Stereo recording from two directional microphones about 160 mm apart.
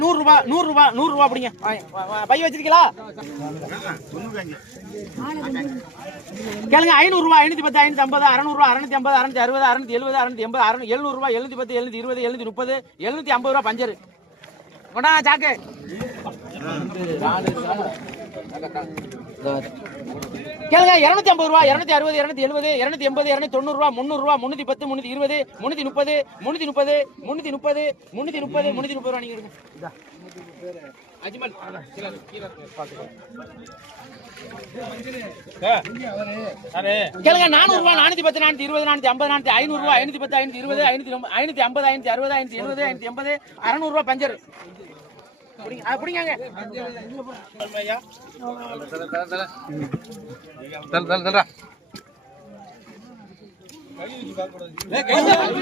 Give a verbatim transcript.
நூறு ரூபாய் நூறு ரூபாய் நூறு ரூபாய் அப்படிங்க. பை வச்சிருக்கீங்களா? கேளுங்க. ஐநூறு ரூபாய் ஐநூத்தி பத்து ஐநூத்தி ஐம்பது அறுநூறு ரூபாய் அறுநூத்தி ஐம்பது அறுநூத்தி அறுபது அறுநூத்தி எழுபது அறுநூத்தி எண்பது அறுநூறு எழுநூறு ரூபாய் எழுநூத்தி பத்து எழுநூத்தி இருபது எழுநூத்தி முப்பது எழுநூத்தி ஐம்பது ரூபாய் பஞ்சரு கொண்டா சாக்கு. கேளுங்க. இருநூத்தி ஐம்பது ரூபாய் இருநூத்தி அறுபது இருநூத்தி எழுபது இருநூத்தி எண்பது இருநூத்தி தொண்ணூறு ரூபாய் முன்னூறு ரூபாய் முன்னூத்தி பத்து முன்னூத்தி இருபது முன்னூத்தி முப்பது முன்னூத்தி முப்பது முன்னூத்தி முப்பது முன்னூத்தி முப்பது முன்னூத்தி முப்பது ரூபாய் நீங்க அஜ்மல் கேளுங்க. நானூறு ரூபாய் நானூத்தி பத்து நானூத்தி இருபது நானூத்தி ஐம்பது நானூத்தி ஐநூறு ரூபாய் ஐநூத்தி பத்து ஐநூத்தி இருபது ஐநூத்தி ஐநூத்தி ஐம்பது ஐநூத்தி அறுபது ஐநூத்தி எழுபது ஐநூத்தி எண்பது அறுநூறு ரூபாய் பஞ்சர் அப்படிங்க.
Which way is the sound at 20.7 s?
45° left (ahead or behind).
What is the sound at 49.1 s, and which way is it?
Speech, centre (ahead or behind).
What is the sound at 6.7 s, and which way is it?
Speech, 50° left (ahead or behind).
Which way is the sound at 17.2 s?
35° left (ahead or behind).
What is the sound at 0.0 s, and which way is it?
Speech, 65° left (ahead or behind).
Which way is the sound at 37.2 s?
50° left (ahead or behind).